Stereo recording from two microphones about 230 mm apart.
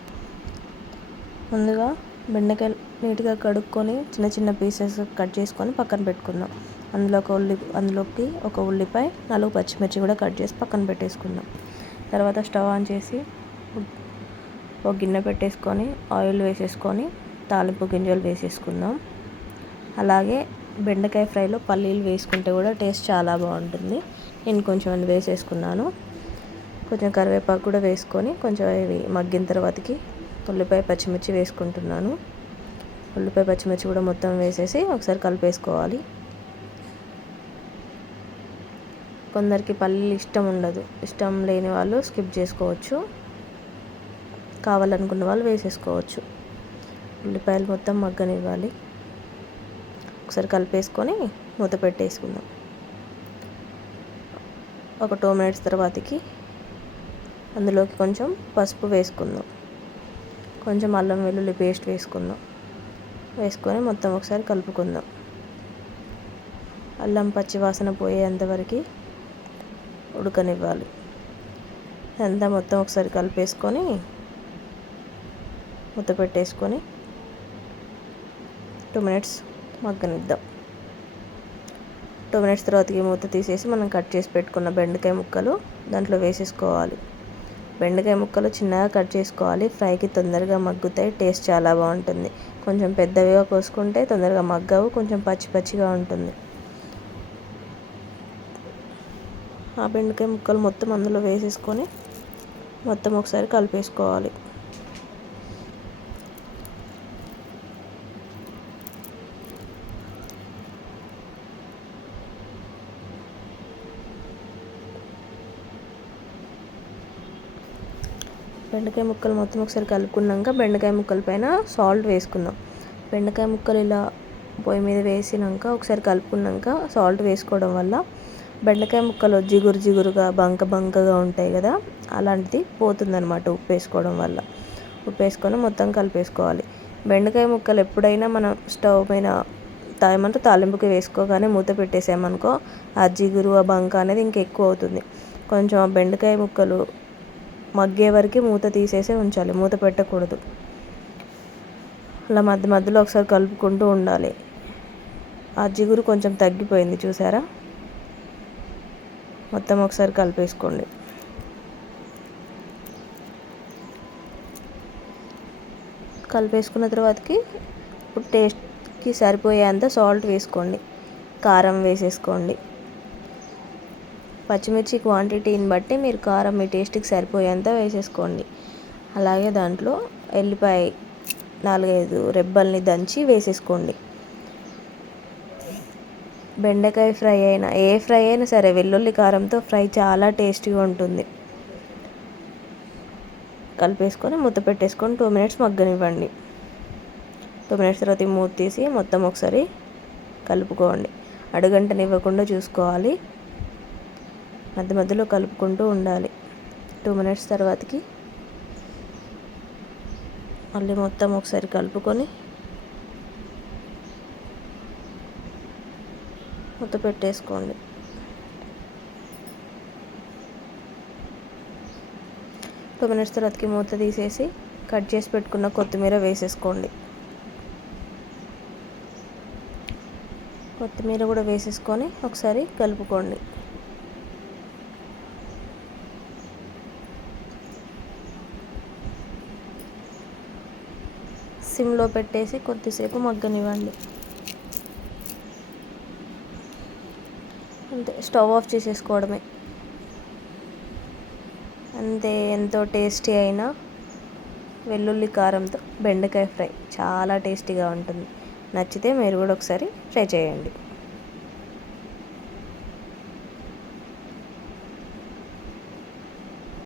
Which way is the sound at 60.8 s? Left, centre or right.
Centre.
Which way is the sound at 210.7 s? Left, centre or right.
Centre.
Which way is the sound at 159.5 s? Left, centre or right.
Centre.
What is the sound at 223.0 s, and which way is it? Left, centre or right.
A woman's voice, centre.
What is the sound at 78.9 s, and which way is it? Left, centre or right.
A woman's voice, centre.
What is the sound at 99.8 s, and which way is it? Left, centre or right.
Speech, left.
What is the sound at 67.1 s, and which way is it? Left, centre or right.
A woman's voice, centre.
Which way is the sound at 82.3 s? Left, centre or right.
Centre.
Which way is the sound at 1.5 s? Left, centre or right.
Centre.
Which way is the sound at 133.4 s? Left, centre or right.
Centre.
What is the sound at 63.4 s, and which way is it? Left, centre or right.
Speech, centre.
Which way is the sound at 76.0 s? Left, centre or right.
Centre.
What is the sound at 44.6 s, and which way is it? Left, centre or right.
Speech, centre.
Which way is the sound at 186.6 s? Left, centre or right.
Centre.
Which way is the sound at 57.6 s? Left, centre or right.
Centre.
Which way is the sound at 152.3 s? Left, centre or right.
Centre.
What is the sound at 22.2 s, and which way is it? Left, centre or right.
A woman's voice, centre.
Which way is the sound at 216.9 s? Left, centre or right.
Centre.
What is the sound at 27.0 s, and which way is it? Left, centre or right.
A woman's voice, centre.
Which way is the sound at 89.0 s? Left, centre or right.
Centre.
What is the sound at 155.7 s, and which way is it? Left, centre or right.
A woman's voice, centre.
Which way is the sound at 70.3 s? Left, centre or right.
Centre.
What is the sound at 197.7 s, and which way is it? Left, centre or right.
Speech, centre.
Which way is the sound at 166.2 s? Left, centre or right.
Centre.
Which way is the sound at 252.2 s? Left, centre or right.
Centre.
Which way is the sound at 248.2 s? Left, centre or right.
Centre.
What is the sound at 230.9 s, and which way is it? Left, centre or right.
A woman's voice, centre.